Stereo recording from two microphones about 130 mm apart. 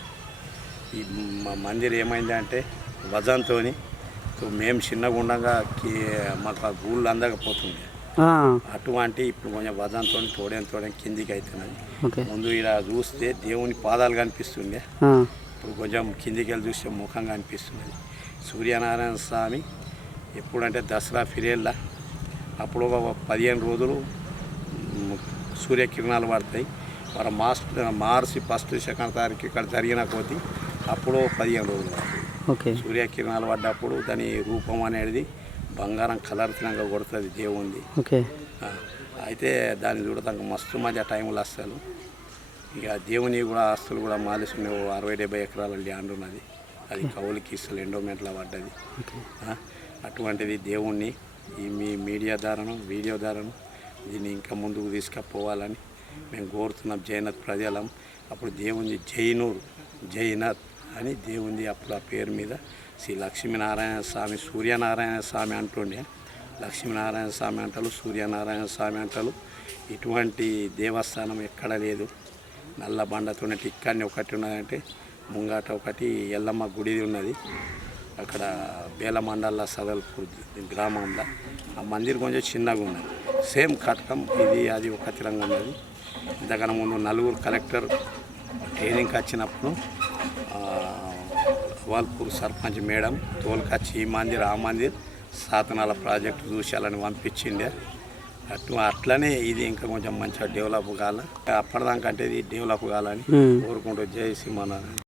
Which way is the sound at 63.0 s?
Centre (ahead or behind).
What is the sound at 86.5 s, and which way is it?
Speech, centre (ahead or behind).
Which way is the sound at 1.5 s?
5° right (ahead or behind).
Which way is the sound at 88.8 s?
Centre (ahead or behind).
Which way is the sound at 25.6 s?
Centre (ahead or behind).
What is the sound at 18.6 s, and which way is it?
Speech, centre (ahead or behind).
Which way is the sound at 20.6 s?
5° right (ahead or behind).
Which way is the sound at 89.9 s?
40° right (ahead or behind).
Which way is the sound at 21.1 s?
5° right (ahead or behind).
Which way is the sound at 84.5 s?
Centre (ahead or behind).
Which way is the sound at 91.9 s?
Centre (ahead or behind).